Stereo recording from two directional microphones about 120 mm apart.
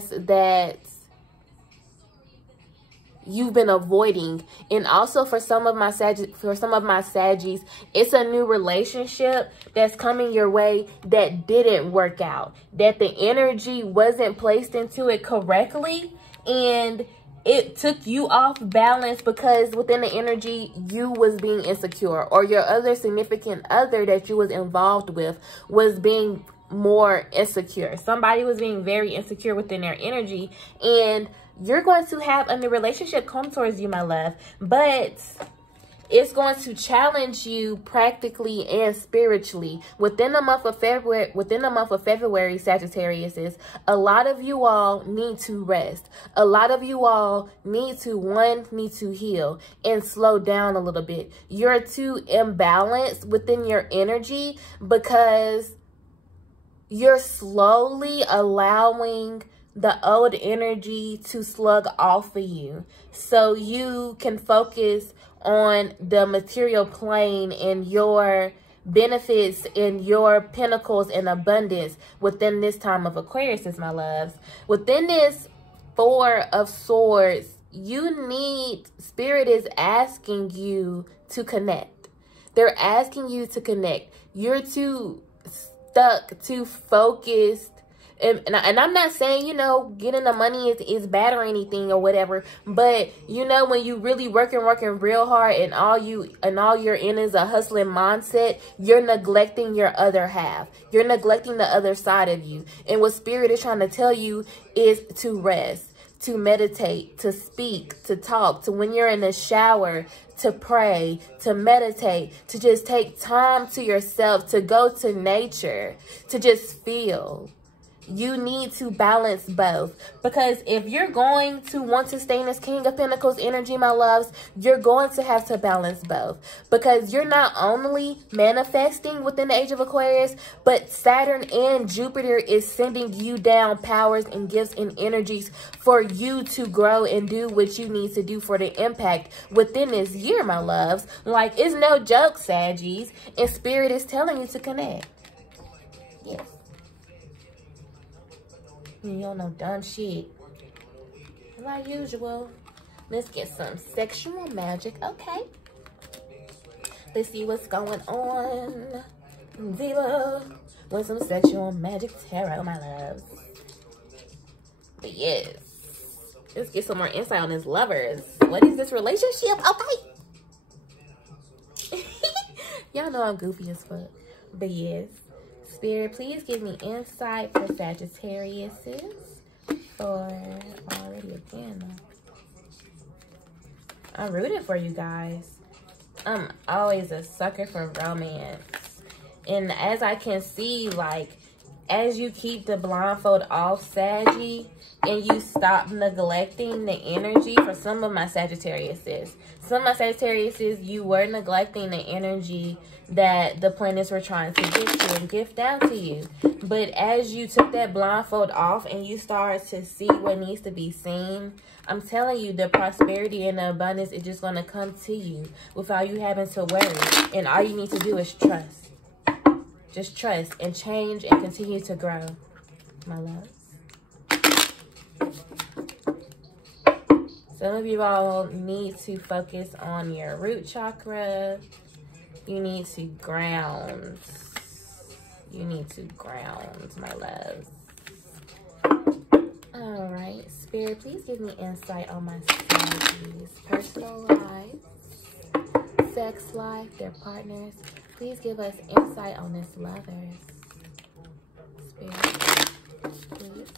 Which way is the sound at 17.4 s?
50° left (ahead or behind).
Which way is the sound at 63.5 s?
30° right (ahead or behind).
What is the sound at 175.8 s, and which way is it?
A woman's voice, 35° right (ahead or behind).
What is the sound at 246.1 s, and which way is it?
Speech, 35° right (ahead or behind).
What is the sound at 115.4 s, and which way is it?
A woman's voice, 30° right (ahead or behind).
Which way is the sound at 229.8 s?
45° right (ahead or behind).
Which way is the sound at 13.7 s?
40° right (ahead or behind).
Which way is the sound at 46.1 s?
35° right (ahead or behind).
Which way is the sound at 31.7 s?
25° right (ahead or behind).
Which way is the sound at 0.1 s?
40° right (ahead or behind).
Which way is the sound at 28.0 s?
15° right (ahead or behind).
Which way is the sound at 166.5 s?
40° right (ahead or behind).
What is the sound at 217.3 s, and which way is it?
A woman's voice, 35° right (ahead or behind).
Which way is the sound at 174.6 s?
45° left (ahead or behind).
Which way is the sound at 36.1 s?
40° right (ahead or behind).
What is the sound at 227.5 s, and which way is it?
A woman's voice, 40° right (ahead or behind).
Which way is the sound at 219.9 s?
50° left (ahead or behind).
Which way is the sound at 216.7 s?
5° right (ahead or behind).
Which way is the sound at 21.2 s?
40° right (ahead or behind).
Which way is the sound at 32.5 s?
10° right (ahead or behind).